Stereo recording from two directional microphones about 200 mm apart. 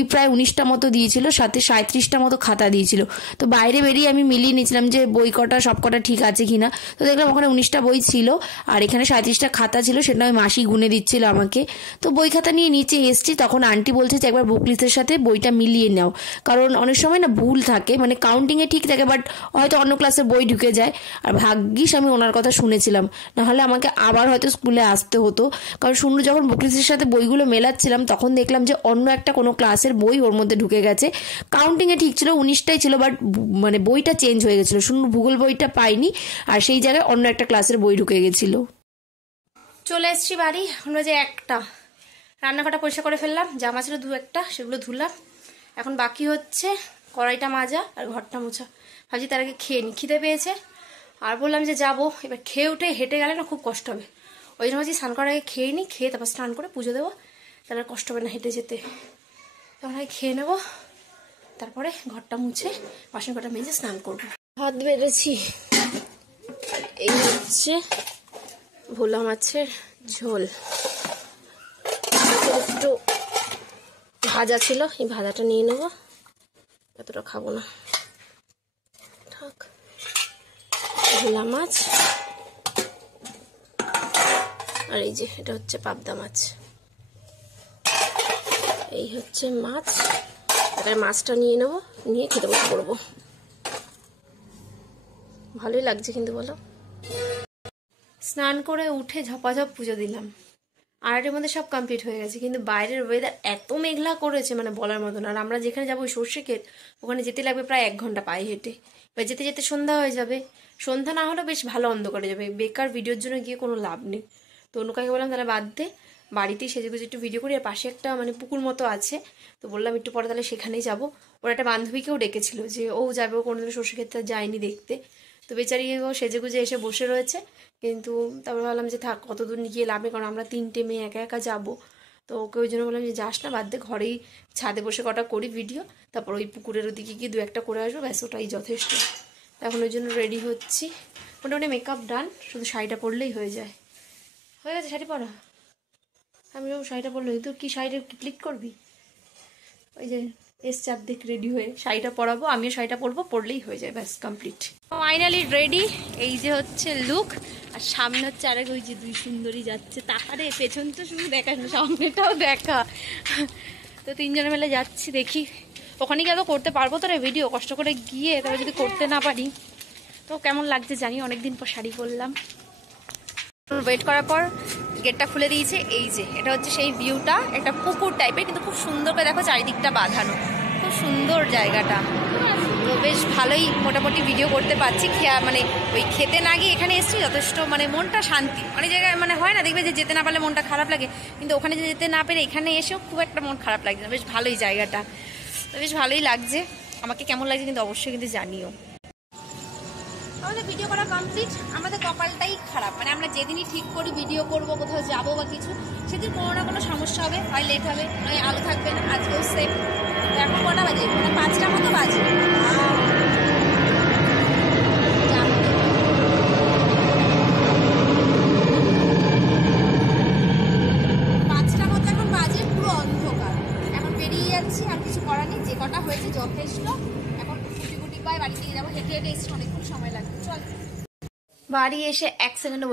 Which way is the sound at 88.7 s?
20° right (ahead or behind).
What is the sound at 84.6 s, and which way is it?
Music, centre (ahead or behind).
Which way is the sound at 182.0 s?
15° left (ahead or behind).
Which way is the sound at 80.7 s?
30° right (ahead or behind).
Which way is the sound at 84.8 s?
20° right (ahead or behind).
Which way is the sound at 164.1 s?
5° left (ahead or behind).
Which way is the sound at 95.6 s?
15° right (ahead or behind).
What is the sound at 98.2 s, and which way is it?
A woman's voice, centre (ahead or behind).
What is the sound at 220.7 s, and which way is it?
Music, 15° right (ahead or behind).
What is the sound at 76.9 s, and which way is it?
Speech, 25° right (ahead or behind).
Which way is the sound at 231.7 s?
Centre (ahead or behind).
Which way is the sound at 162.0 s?
15° right (ahead or behind).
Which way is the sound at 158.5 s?
30° right (ahead or behind).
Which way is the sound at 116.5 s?
Centre (ahead or behind).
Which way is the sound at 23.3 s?
45° left (ahead or behind).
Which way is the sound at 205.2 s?
15° left (ahead or behind).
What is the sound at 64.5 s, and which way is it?
A woman's voice, 35° right (ahead or behind).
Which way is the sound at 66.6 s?
50° right (ahead or behind).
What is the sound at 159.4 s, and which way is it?
Speech, 35° right (ahead or behind).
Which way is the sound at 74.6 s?
20° right (ahead or behind).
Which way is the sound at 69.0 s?
10° right (ahead or behind).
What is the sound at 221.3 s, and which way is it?
Vehicle, centre (ahead or behind).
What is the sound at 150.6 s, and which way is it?
A woman's voice, 30° right (ahead or behind).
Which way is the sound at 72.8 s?
15° right (ahead or behind).